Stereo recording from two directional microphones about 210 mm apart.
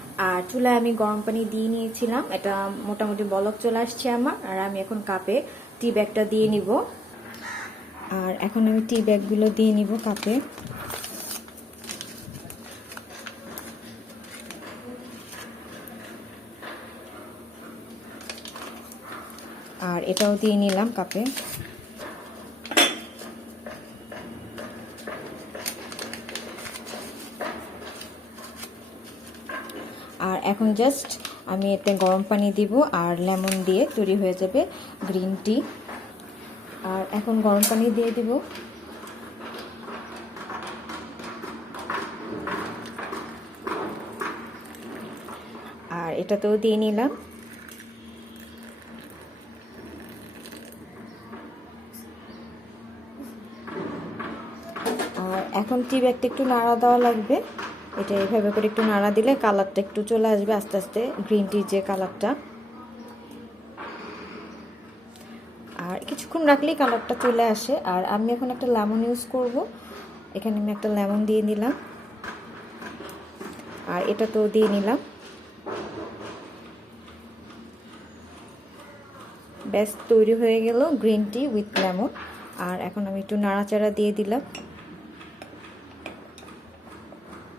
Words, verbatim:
আর চুলায় আমি গরম পানি দিয়ে নিয়েছিলাম, এটা মোটামুটি বলক চলে আসছে আমার। আর আমি এখন কাপে টি ব্যাগটা দিয়ে নিব। আর এখন আমি টি ব্যাগগুলো দিয়ে নিব কাপে। আর এটাও দিয়ে নিলাম কাপে। আর এখন জাস্ট আমি এতে গরম পানি দিব আর লেমন দিয়ে তৈরি হয়ে যাবে গ্রিন টি। আর এখন গরম পানি দিয়ে দিব। আর এটাতেও দিয়ে নিলাম। আর এখন টি ব্যাগটা একটু নাড়া দেওয়া লাগবে, এটা এইভাবে করে একটু নাড়া দিলে কালারটা একটু চলে আসবে আস্তে আস্তে, গ্রিন টির যে কালারটা। আর কিছুক্ষণ রাখলেই কালারটা চলে আসে। আর আমি এখন একটা লেমন ইউজ করব, এখানে আমি একটা লেমন দিয়ে নিলাম। আর এটা তো দিয়ে নিলাম। ব্যাস তৈরি হয়ে গেল গ্রিন টি উইথ লেমন। আর এখন আমি একটু নাড়াচাড়া দিয়ে দিলাম।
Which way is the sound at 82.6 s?
Centre (ahead or behind).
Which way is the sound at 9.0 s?
30° left (ahead or behind).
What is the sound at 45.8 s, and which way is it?
Speech, 5° right (ahead or behind).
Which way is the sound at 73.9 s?
5° right (ahead or behind).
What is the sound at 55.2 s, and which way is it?
Music, 20° left (ahead or behind).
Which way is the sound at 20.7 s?
25° left (ahead or behind).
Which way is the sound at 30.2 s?
25° left (ahead or behind).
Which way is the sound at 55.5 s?
5° left (ahead or behind).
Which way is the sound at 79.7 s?
5° right (ahead or behind).